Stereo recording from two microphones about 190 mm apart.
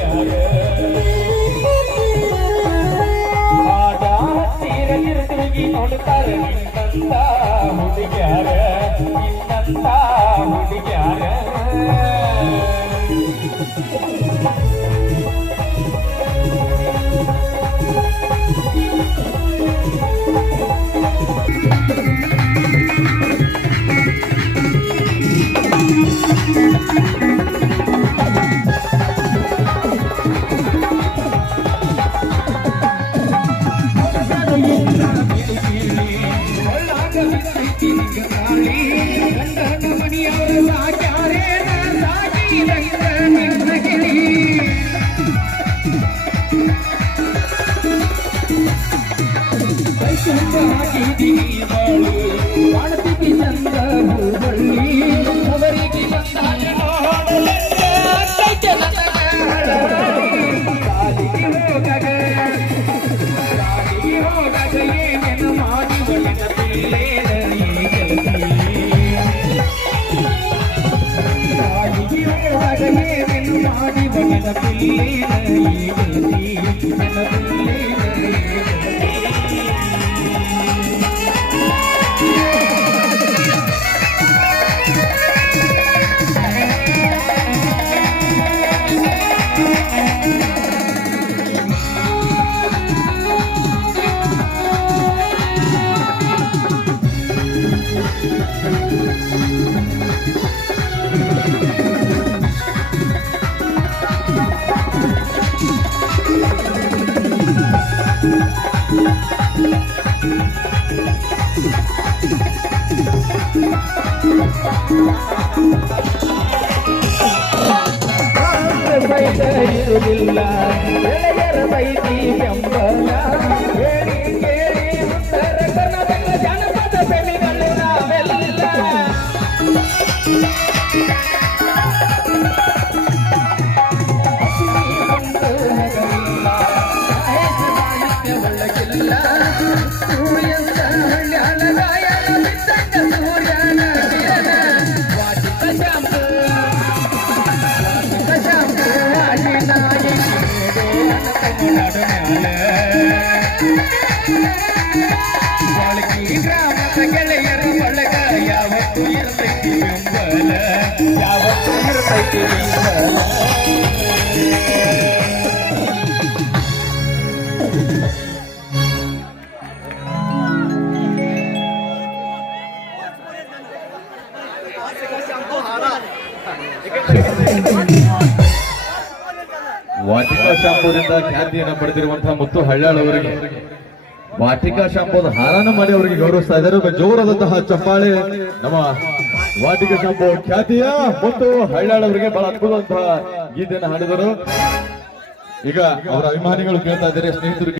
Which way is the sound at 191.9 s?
10° right (ahead or behind).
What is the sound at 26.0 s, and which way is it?
Music, 25° left (ahead or behind).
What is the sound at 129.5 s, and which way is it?
Music, 30° left (ahead or behind).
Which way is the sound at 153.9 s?
50° left (ahead or behind).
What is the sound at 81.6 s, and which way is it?
Music, 45° left (ahead or behind).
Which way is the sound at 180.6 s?
35° left (ahead or behind).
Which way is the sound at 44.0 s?
55° left (ahead or behind).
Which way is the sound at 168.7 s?
25° right (ahead or behind).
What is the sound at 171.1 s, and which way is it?
Music, 30° right (ahead or behind).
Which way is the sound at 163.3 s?
40° right (ahead or behind).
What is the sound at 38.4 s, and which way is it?
Music, 55° left (ahead or behind).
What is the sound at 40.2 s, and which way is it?
Music, 60° left (ahead or behind).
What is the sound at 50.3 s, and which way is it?
Music, 60° left (ahead or behind).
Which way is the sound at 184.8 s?
45° left (ahead or behind).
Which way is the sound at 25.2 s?
40° left (ahead or behind).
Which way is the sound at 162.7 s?
20° right (ahead or behind).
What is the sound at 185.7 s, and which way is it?
A man's voice, 20° left (ahead or behind).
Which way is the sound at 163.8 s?
25° right (ahead or behind).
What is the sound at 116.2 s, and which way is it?
Music, 40° right (ahead or behind).